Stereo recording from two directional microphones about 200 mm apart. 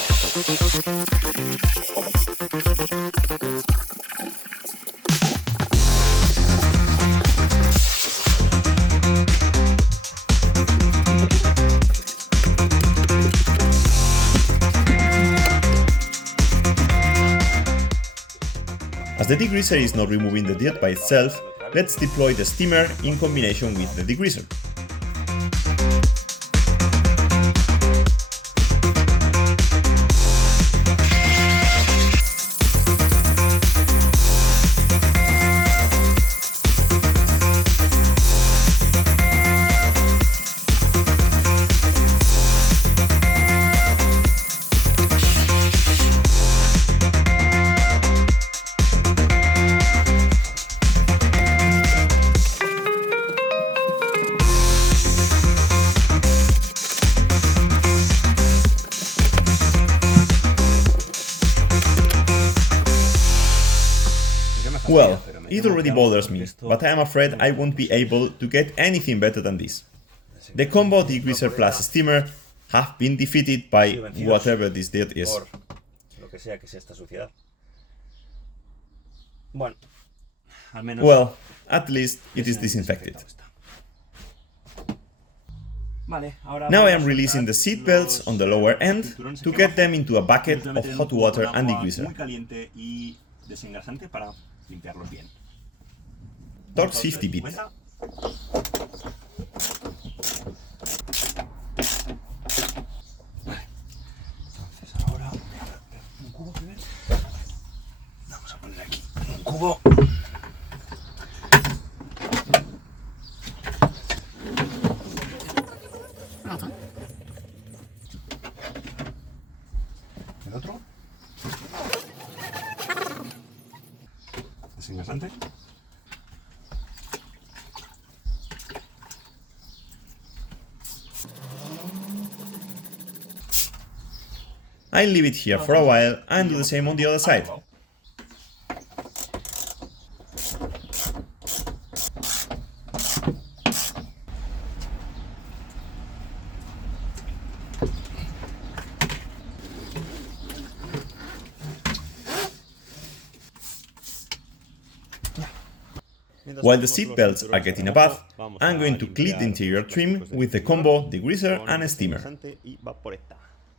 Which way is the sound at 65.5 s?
50° left (ahead or behind).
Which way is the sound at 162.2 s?
20° right (ahead or behind).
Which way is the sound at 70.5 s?
50° left (ahead or behind).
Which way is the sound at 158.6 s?
50° left (ahead or behind).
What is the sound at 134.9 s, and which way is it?
Speech, 50° left (ahead or behind).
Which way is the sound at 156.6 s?
50° left (ahead or behind).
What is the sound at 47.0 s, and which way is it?
Music, centre (ahead or behind).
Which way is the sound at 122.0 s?
Centre (ahead or behind).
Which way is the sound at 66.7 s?
45° left (ahead or behind).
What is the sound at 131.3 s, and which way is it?
Vehicle, centre (ahead or behind).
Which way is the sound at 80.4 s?
55° right (ahead or behind).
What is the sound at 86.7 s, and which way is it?
Speech, 50° left (ahead or behind).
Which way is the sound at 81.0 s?
50° left (ahead or behind).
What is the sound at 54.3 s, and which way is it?
Music, centre (ahead or behind).